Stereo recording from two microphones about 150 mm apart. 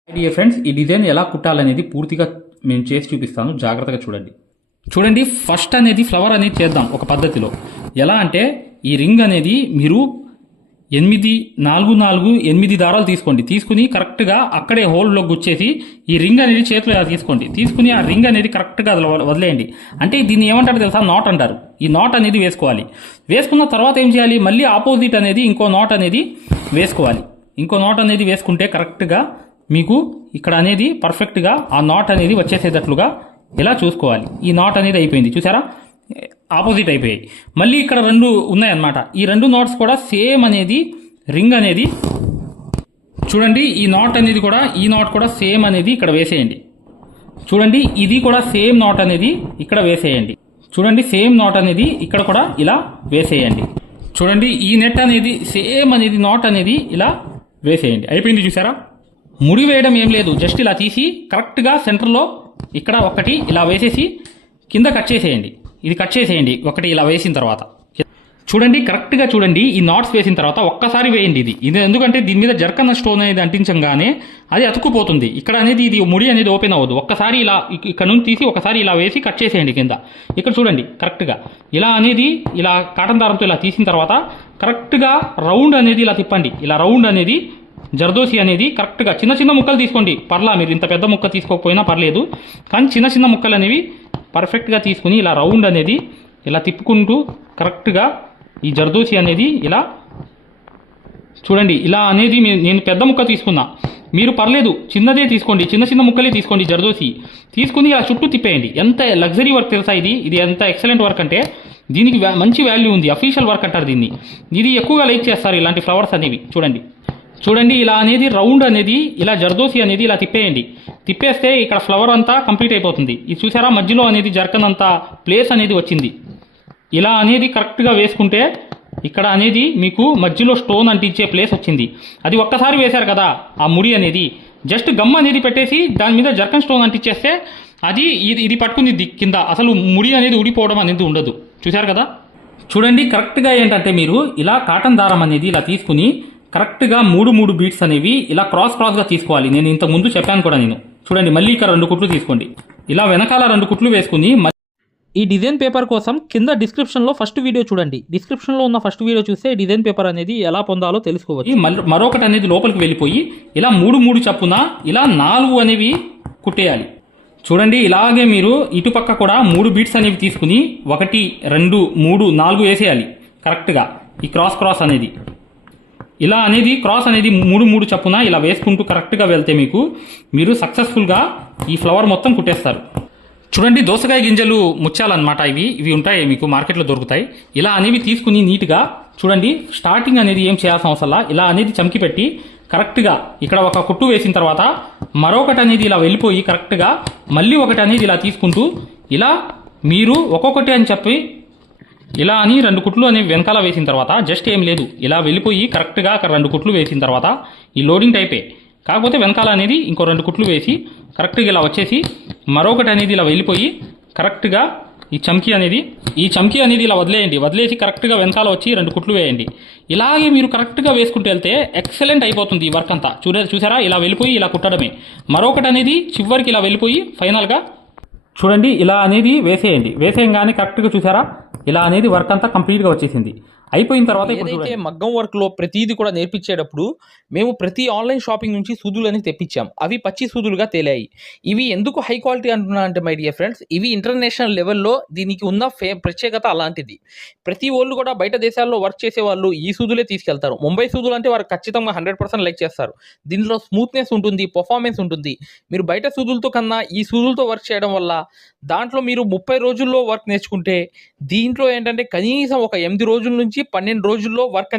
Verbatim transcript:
Dear friends, ఈ design ఎలా కుట్టాలనేది పూర్తిగా నేను చేసి చూపిస్తాను, జాగ్రత్తగా చూడండి. చూడండి, ఫస్ట్ అనేది ఫ్లవర్ అనేది చేద్దాం ఒక పద్ధతిలో. ఎలా అంటే ఈ రింగ్ అనేది మీరు ఎనిమిది నాలుగు నాలుగు ఎనిమిది దారాలు తీసుకోండి. తీసుకుని కరెక్ట్గా అక్కడే హోల్లో గుచ్చేసి ఈ రింగ్ అనేది చేతిలో తీసుకోండి. తీసుకుని ఆ రింగ్ అనేది కరెక్ట్గా వదిలేయండి. అంటే దీన్ని ఏమంటారు తెలుసా, నాట్ అంటారు. ఈ నాట్ అనేది వేసుకోవాలి. వేసుకున్న తర్వాత ఏం చేయాలి, మళ్ళీ ఆపోజిట్ అనేది ఇంకో నాట్ అనేది వేసుకోవాలి. ఇంకో నాట్ అనేది వేసుకుంటే కరెక్ట్గా మీకు ఇక్కడ అనేది పర్ఫెక్ట్గా ఆ నాట్ అనేది వచ్చేసేటట్లుగా ఇలా చూసుకోవాలి. ఈ నాట్ అనేది అయిపోయింది, చూసారా, ఆపోజిట్ అయిపోయాయి. మళ్ళీ ఇక్కడ రెండు ఉన్నాయన్నమాట. ఈ రెండు నాట్స్ కూడా సేమ్ అనేది రింగ్ అనేది చూడండి, ఈ నాట్ అనేది కూడా ఈ నాట్ కూడా సేమ్ అనేది ఇక్కడ వేసేయండి. చూడండి, ఇది కూడా సేమ్ నాట్ అనేది ఇక్కడ వేసేయండి. చూడండి, సేమ్ నాట్ అనేది ఇక్కడ కూడా ఇలా వేసేయండి. చూడండి, ఈ నెట్ అనేది సేమ్ అనేది నాట్ అనేది ఇలా వేసేయండి. అయిపోయింది, చూసారా. ముడి వేయడం ఏం లేదు, జస్ట్ ఇలా తీసి కరెక్ట్గా సెంటర్లో ఇక్కడ ఒకటి ఇలా వేసేసి కింద కట్ చేసేయండి. ఇది కట్ చేసేయండి ఒకటి ఇలా వేసిన తర్వాత. చూడండి, కరెక్ట్గా చూడండి, ఈ నాట్స్ వేసిన తర్వాత ఒక్కసారి వేయండి. ఇది ఇది ఎందుకంటే దీని మీద జర్కన్ స్టోన్ అనేది అంటించగానే అది అతుక్కుపోతుంది. ఇక్కడ అనేది ఇది ముడి అనేది ఓపెన్ అవ్వదు. ఒక్కసారి ఇలా ఇక్కడ నుంచి తీసి ఒకసారి ఇలా వేసి కట్ చేసేయండి కింద. ఇక్కడ చూడండి, కరెక్ట్గా ఇలా అనేది ఇలా కాటన్ దారంతో ఇలా తీసిన తర్వాత కరెక్ట్గా రౌండ్ అనేది ఇలా తిప్పండి. ఇలా రౌండ్ అనేది జర్దోసి అనేది కరెక్ట్గా చిన్న చిన్న ముక్కలు తీసుకోండి. పర్లా, మీరు ఇంత పెద్ద ముక్క తీసుకోకపోయినా పర్లేదు, కానీ చిన్న చిన్న ముక్కలు అనేవి పర్ఫెక్ట్గా తీసుకుని ఇలా రౌండ్ అనేది ఇలా తిప్పుకుంటూ కరెక్ట్గా ఈ జర్దోసి అనేది ఇలా చూడండి. ఇలా అనేది నేను పెద్ద ముక్క తీసుకున్నా, మీరు పర్లేదు చిన్నదే తీసుకోండి, చిన్న చిన్న ముక్కలే తీసుకోండి జర్దోసి. తీసుకుని ఇలా చుట్టూ తిప్పేయండి. ఎంత లగ్జరీ వర్క్ తెలుసా ఇది. ఇది ఎంత ఎక్సలెంట్ వర్క్ అంటే దీనికి మంచి వాల్యూ ఉంది. అఫీషియల్ వర్క్ అంటారు దీన్ని. ఇది ఎక్కువగా లైక్ చేస్తారు ఇలాంటి ఫ్లవర్స్ అనేవి. చూడండి చూడండి ఇలా అనేది రౌండ్ అనేది ఇలా జర్దోసి అనేది ఇలా తిప్పేయండి. తిప్పేస్తే ఇక్కడ ఫ్లవర్ అంతా కంప్లీట్ అయిపోతుంది. ఇది చూసారా, మధ్యలో అనేది జర్కన్ అంతా ప్లేస్ అనేది వచ్చింది. ఇలా అనేది కరెక్ట్గా వేసుకుంటే ఇక్కడ అనేది మీకు మధ్యలో స్టోన్ అంటించే ప్లేస్ వచ్చింది. అది ఒక్కసారి వేశారు కదా ఆ ముడి అనేది, జస్ట్ గమ్ అనేది పెట్టేసి దాని మీద జర్కన్ స్టోన్ అంటించేస్తే అది ఇది ఇది పట్టుకుంది కింద. అసలు ముడి అనేది ఊడిపోవడం అనేది ఉండదు. చూసారు కదా. చూడండి, కరెక్ట్గా ఏంటంటే మీరు ఇలా కాటన్ దారం అనేది ఇలా తీసుకుని కరెక్ట్గా మూడు మూడు బీట్స్ అనేవి ఇలా క్రాస్ క్రాస్గా తీసుకోవాలి. నేను ఇంత ముందు చెప్పాను కూడా నేను. చూడండి, మళ్ళీ ఇక్కడ రెండు కుట్లు తీసుకోండి. ఇలా వెనకాల రెండు కుట్లు వేసుకుని ఈ డిజైన్ పేపర్ కోసం కింద డిస్క్రిప్షన్లో ఫస్ట్ వీడియో చూడండి. డిస్క్రిప్షన్లో ఉన్న ఫస్ట్ వీడియో చూస్తే డిజైన్ పేపర్ అనేది ఎలా పొందాలో తెలుసుకోవచ్చు. మరొకటి అనేది లోపలికి వెళ్ళిపోయి ఇలా మూడు మూడు చప్పున ఇలా నాలుగు అనేవి కుట్టేయాలి. చూడండి, ఇలాగే మీరు ఇటుపక్క కూడా మూడు బీట్స్ అనేవి తీసుకుని ఒకటి రెండు మూడు నాలుగు వేసేయాలి కరెక్ట్గా. ఈ క్రాస్ క్రాస్ అనేది ఇలా అనేది క్రాస్ అనేది మూడు మూడు చప్పున ఇలా వేసుకుంటూ కరెక్ట్గా వెళ్తే మీకు మీరు సక్సెస్ఫుల్గా ఈ ఫ్లవర్ మొత్తం కుట్టేస్తారు. చూడండి, దోసకాయ గింజలు ముచ్చాలన్నమాట. ఇవి ఇవి ఉంటాయి, మీకు మార్కెట్లో దొరుకుతాయి. ఇలా అనేవి తీసుకుని నీట్గా చూడండి, స్టార్టింగ్ అనేది ఏం చేయాల్సిన అవసరం, ఇలా అనేది చమ్కి పెట్టి కరెక్ట్గా ఇక్కడ ఒక కుట్టు వేసిన తర్వాత మరొకటి అనేది ఇలా వెళ్ళిపోయి కరెక్ట్గా మళ్ళీ ఒకటి అనేది ఇలా తీసుకుంటూ ఇలా మీరు ఒక్కొక్కటి అని చెప్పి ఇలా అని రెండు కుట్లు అనేవి వెనకాల వేసిన తర్వాత జస్ట్ ఏం లేదు, ఇలా వెళ్ళిపోయి కరెక్ట్గా అక్కడ రెండు కుట్లు వేసిన తర్వాత ఈ లోడింగ్ టైపే, కాకపోతే వెనకాల అనేది ఇంకో రెండు కుట్లు వేసి కరెక్ట్గా ఇలా వచ్చేసి మరొకటి అనేది ఇలా వెళ్ళిపోయి కరెక్ట్గా ఈ చమ్కీ అనేది ఈ చమ్కీ అనేది ఇలా వదిలేయండి. వదిలేసి కరెక్ట్గా వెనకాల వచ్చి రెండు కుట్లు వేయండి. ఇలాగే మీరు కరెక్ట్గా వేసుకుంటూ వెళ్తే ఎక్సలెంట్ అయిపోతుంది ఈ వర్క్ అంతా. చూడ చూసారా, ఇలా వెళ్ళిపోయి ఇలా కుట్టడమే. మరొకటి అనేది చివరికి ఇలా వెళ్ళిపోయి ఫైనల్గా చూడండి ఇలా అనేది వేసేయండి. వేసేయంగానే కరెక్ట్గా చూసారా, ఇలా అనేది వర్క్ అంతా కంప్లీట్గా వచ్చేసింది. అయిపోయిన తర్వాత ఏదైతే మగ్గం వర్క్లో ప్రతిదీ కూడా నేర్పించేటప్పుడు మేము ప్రతి ఆన్లైన్ షాపింగ్ నుంచి సూదులని తెప్పించాం. అవి పచ్చి సూదులుగా తేలాయి. ఇవి ఎందుకు హై క్వాలిటీ అంటున్నా అంటే మై డియర్ ఫ్రెండ్స్, ఇవి ఇంటర్నేషనల్ లెవెల్లో దీనికి ఉన్న ఫే ప్రత్యేకత అలాంటిది. ప్రతి వాళ్ళు కూడా బయట దేశాల్లో వర్క్ చేసే వాళ్ళు ఈ సూదులే తీసుకెళ్తారు. ముంబై సూదులు అంటే వారు ఖచ్చితంగా హండ్రెడ్ పర్సెంట్ లైక్ చేస్తారు. దీనిలో స్మూత్నెస్ ఉంటుంది, పర్ఫార్మెన్స్ ఉంటుంది. మీరు బయట సూదులతో కన్నా ఈ సూదులతో వర్క్ చేయడం వల్ల దాంట్లో మీరు ముప్పై రోజుల్లో వర్క్ నేర్చుకుంటే దీంట్లో ఏంటంటే కనీసం ఒక ఎనిమిది రోజుల నుంచి పన్నెండు రోజుల్లో వర్క్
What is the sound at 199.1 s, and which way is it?
Speech, 50° left (ahead or behind).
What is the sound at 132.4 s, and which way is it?
A woman's voice, 60° left (ahead or behind).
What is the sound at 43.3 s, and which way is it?
Speech, 80° left.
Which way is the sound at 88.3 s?
55° left (ahead or behind).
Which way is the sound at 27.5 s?
55° left (ahead or behind).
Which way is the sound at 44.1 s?
80° left.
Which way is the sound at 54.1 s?
80° left.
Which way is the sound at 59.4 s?
50° left (ahead or behind).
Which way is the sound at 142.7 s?
45° left (ahead or behind).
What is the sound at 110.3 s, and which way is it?
Speech, 60° left (ahead or behind).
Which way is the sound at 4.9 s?
70° left (ahead or behind).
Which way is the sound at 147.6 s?
50° left (ahead or behind).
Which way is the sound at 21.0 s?
55° left (ahead or behind).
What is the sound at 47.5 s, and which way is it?
Speech, 55° left (ahead or behind).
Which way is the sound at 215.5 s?
50° left (ahead or behind).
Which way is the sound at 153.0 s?
55° left (ahead or behind).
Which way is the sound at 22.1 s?
65° left (ahead or behind).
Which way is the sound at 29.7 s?
55° left (ahead or behind).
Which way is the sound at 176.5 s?
45° left (ahead or behind).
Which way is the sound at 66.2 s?
60° left (ahead or behind).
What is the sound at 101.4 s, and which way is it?
Speech, 50° left (ahead or behind).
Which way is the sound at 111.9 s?
55° left (ahead or behind).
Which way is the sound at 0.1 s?
25° left (ahead or behind).